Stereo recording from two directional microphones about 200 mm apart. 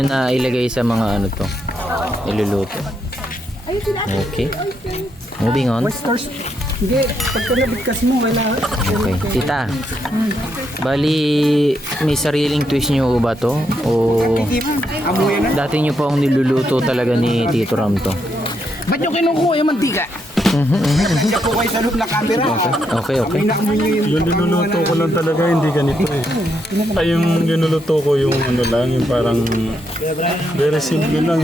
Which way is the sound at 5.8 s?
20° right (ahead or behind).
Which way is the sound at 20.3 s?
Centre (ahead or behind).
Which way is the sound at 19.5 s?
25° left (ahead or behind).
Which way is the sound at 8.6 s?
Centre (ahead or behind).